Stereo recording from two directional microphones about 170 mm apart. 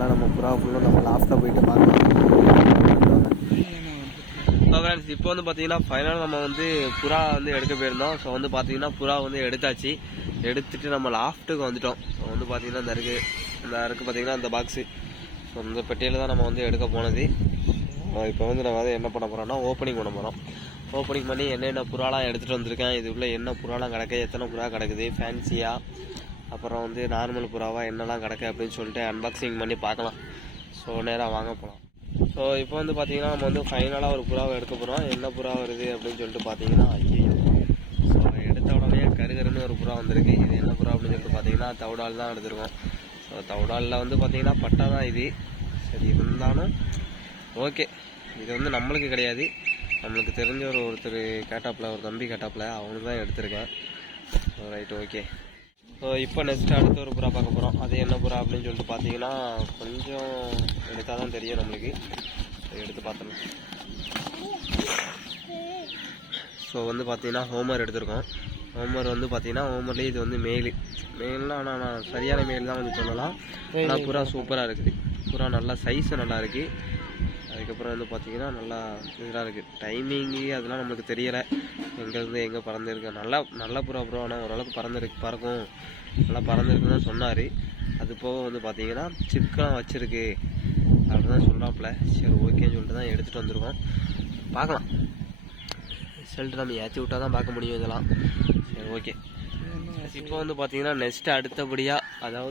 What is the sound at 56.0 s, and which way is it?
Speech, 5° right (ahead or behind).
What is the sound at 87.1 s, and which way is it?
Speech, centre (ahead or behind).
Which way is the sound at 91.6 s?
Centre (ahead or behind).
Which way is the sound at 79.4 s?
5° left (ahead or behind).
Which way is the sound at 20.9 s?
10° left (ahead or behind).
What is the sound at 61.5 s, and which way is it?
Clip-clop, centre (ahead or behind).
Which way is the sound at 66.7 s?
5° right (ahead or behind).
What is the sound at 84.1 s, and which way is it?
Speech, 15° left (ahead or behind).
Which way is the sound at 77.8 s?
15° left (ahead or behind).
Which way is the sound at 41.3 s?
Centre (ahead or behind).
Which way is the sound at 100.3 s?
Centre (ahead or behind).